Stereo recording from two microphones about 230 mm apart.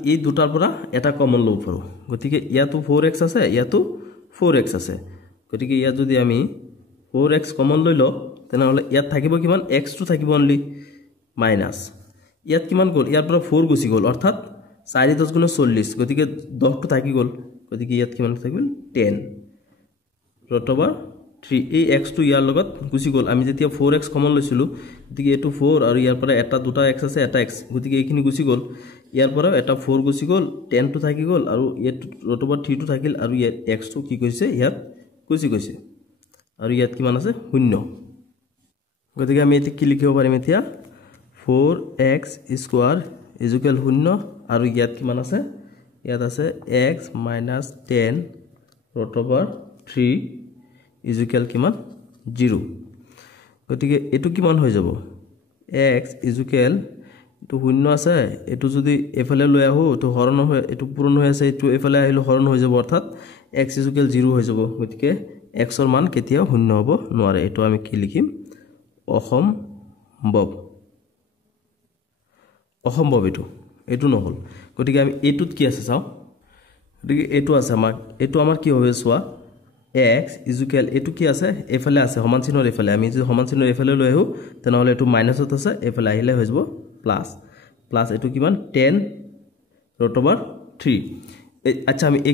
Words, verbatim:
এই দুটাৰ পৰা এটা কমন লব পাৰো গতিকে ইয়াতো four x আছে ইয়াতো four x আছে গতিকে ইয়া যদি আমি four x কমন লৈ ল তেনেহলে ইয়াত থাকিব কিমান x টো থাকিব অনলি মাইনাস ইয়াত কিমান গল ইয়াৰ পৰা four গুছি গল অৰ্থাৎ four দশ গুণ চল্লিশ গতিকে দশ টো থাকি গল গতিকে ইয়াত কিমান থাকিল ten root over three এই x টো ইয়াৰ লগত গুছি গল আমি যেতিয়া four x কমন লৈছিলো গতিকে এটো four আৰু ইয়াৰ পৰা এটা দুটা x আছে এটা x গতিকে এইখিনি গুছি গল ইয়াৰ পৰা এটা four গুছি গল ten টো থাকি গল আৰু ইয়াত root over three টো থাকিল আৰু ইয়াত x টো কি কৈছে ইয়াত গুছি গৈছে আৰু ইয়াত কিমান আছে শূন্য গতিকে আমি এতে কি লিখিব পাৰিম এতিয়া four x square is equal শূন্য আৰু ইয়াত কিমান আছে ইয়াত আছে x minus ten root over three is equal কিমান zero গতিকে এটো কিমান হৈ যাব x is equal তো শূন্য আছে এটো যদি এফালে লৈ আহো তো হৰণ হয় এটো পূৰণ হৈ আছে এটো এফালে আহিলে হৰণ হৈ যাব অৰ্থাৎ x is equal zero হৈ যাব গতিকে x ৰ মান কেতিয়া শূন্য হ'ব নোৱাৰে এটো আমি কি লিখিম অসম্ভৱ অসম্ভৱ এটো এটো নহল গতিকে আমি এটোত কি আছে চাও গতিকে এটো আছে আমাক এটো আমাৰ কি হবে সোয়া x is equal এটো কি আছে এফালে আছে সমান চিহ্নৰ এফালে আমি যদি সমান চিহ্নৰ এফালে লৈ আহো তেনেহলে এটো মাইনাসত আছে এফালে আহিলে হৈ যাব প্লাস প্লাস এটো কিমান ten root over three আচ্ছা আমি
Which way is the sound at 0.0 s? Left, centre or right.
Left.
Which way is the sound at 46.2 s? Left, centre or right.
Left.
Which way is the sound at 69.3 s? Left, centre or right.
Left.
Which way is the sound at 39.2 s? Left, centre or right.
Left.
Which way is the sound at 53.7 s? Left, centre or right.
Left.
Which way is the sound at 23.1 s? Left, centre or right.
Left.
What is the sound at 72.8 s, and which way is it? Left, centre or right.
A man's voice, left.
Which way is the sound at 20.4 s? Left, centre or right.
Left.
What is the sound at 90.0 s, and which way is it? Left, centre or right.
Speech, left.